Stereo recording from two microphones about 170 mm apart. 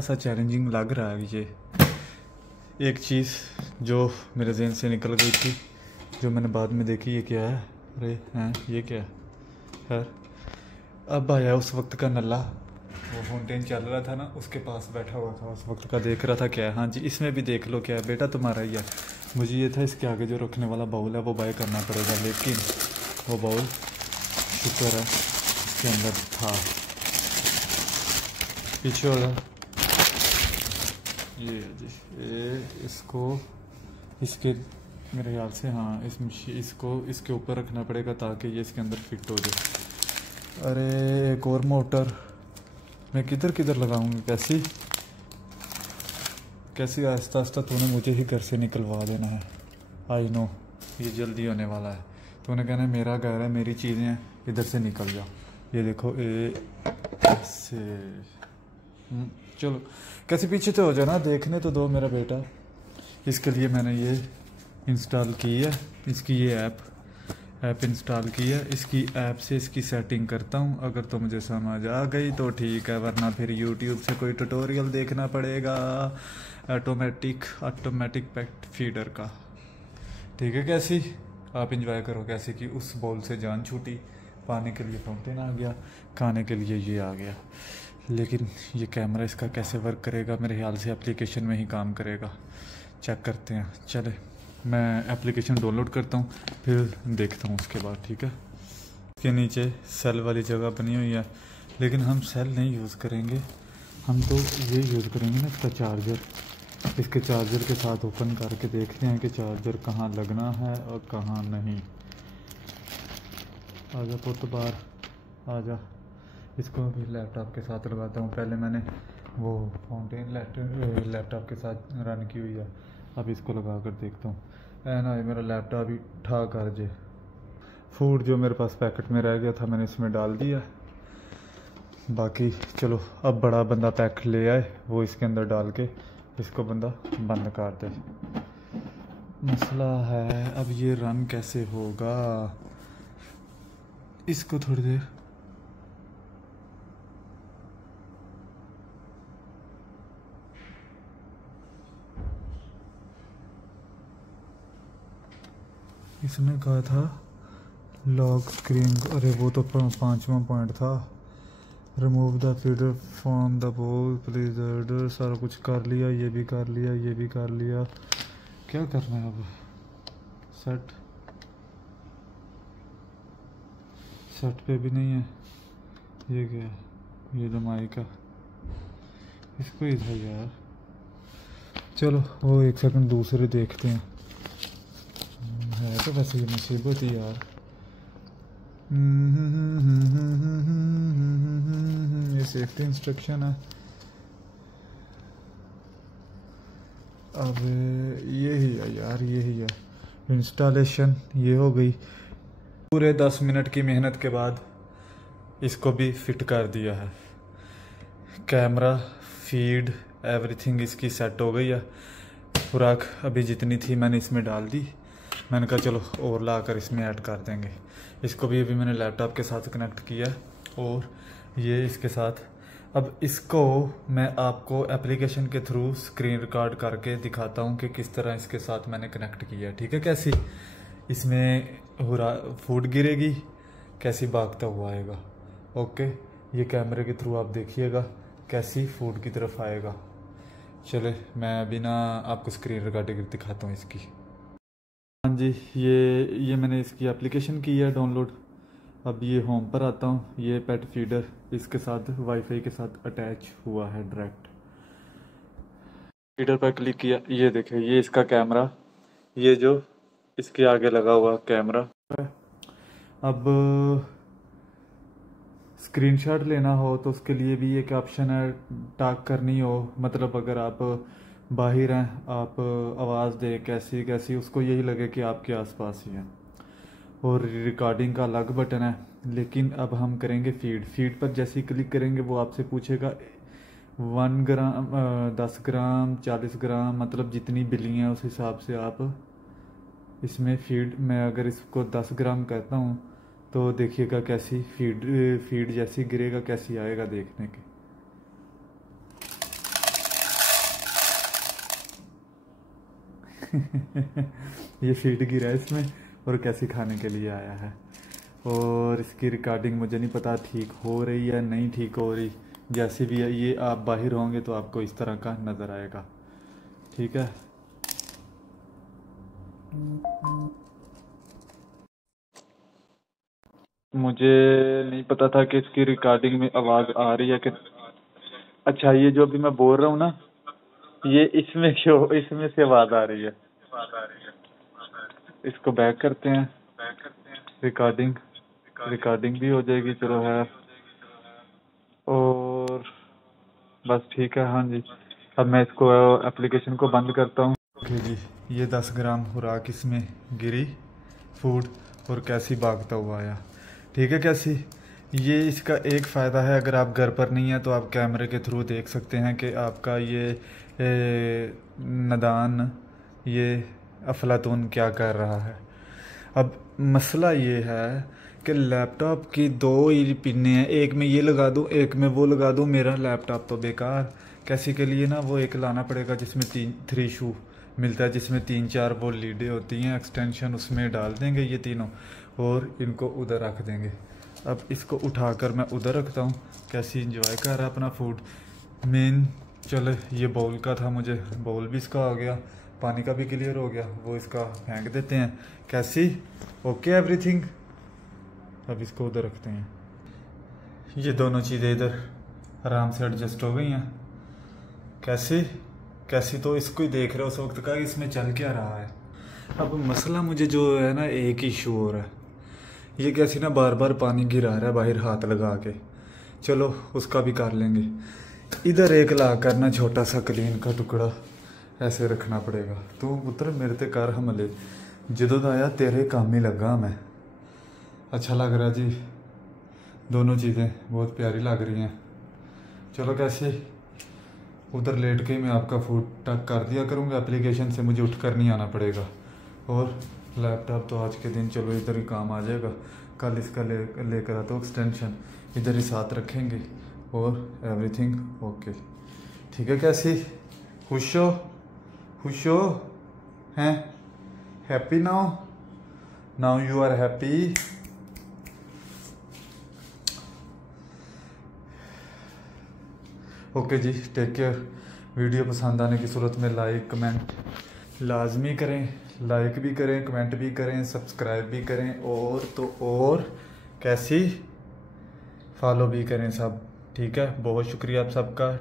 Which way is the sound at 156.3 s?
5° right (ahead or behind).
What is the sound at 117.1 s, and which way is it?
Speech, 5° right (ahead or behind).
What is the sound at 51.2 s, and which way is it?
Speech, centre (ahead or behind).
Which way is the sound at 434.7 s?
5° right (ahead or behind).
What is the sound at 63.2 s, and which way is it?
Speech, 15° right (ahead or behind).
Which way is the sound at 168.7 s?
10° right (ahead or behind).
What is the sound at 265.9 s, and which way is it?
Speech, 10° right (ahead or behind).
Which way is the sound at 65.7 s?
10° right (ahead or behind).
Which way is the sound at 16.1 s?
10° right (ahead or behind).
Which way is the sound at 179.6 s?
5° right (ahead or behind).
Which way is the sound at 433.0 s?
5° right (ahead or behind).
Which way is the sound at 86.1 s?
Centre (ahead or behind).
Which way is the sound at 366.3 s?
10° right (ahead or behind).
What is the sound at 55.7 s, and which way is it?
Speech, 10° right (ahead or behind).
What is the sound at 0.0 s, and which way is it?
Speech, 10° right (ahead or behind).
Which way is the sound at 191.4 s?
25° right (ahead or behind).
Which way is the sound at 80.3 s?
10° right (ahead or behind).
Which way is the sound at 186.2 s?
35° right (ahead or behind).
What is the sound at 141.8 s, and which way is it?
Speech, 10° left (ahead or behind).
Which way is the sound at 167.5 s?
20° right (ahead or behind).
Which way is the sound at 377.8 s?
10° right (ahead or behind).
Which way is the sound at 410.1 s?
5° right (ahead or behind).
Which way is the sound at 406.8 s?
Centre (ahead or behind).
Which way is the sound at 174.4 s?
10° right (ahead or behind).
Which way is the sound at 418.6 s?
20° right (ahead or behind).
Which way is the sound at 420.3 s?
Centre (ahead or behind).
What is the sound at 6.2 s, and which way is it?
Speech, 20° right (ahead or behind).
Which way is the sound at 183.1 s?
25° left (ahead or behind).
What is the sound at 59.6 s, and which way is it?
Speech, 10° right (ahead or behind).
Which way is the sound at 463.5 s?
5° right (ahead or behind).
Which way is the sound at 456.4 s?
5° right (ahead or behind).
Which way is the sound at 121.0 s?
Centre (ahead or behind).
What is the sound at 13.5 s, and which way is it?
Speech, 5° right (ahead or behind).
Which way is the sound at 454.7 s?
10° right (ahead or behind).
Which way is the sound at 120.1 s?
15° right (ahead or behind).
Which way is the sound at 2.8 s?
5° right (ahead or behind).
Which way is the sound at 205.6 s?
Centre (ahead or behind).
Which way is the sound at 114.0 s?
25° right (ahead or behind).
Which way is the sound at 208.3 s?
Centre (ahead or behind).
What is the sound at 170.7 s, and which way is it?
Speech, 5° right (ahead or behind).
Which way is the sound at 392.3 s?
15° right (ahead or behind).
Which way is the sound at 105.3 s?
20° right (ahead or behind).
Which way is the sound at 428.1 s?
5° right (ahead or behind).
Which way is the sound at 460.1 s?
5° right (ahead or behind).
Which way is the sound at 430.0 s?
5° right (ahead or behind).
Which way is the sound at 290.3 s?
5° right (ahead or behind).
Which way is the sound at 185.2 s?
40° right (ahead or behind).